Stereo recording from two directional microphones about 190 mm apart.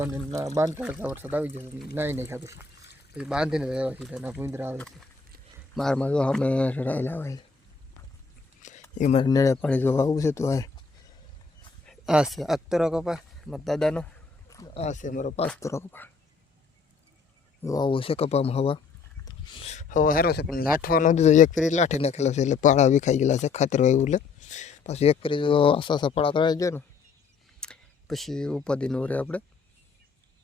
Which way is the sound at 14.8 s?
40° left (ahead or behind).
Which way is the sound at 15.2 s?
35° left (ahead or behind).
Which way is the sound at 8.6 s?
40° left (ahead or behind).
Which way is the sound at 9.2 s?
20° left (ahead or behind).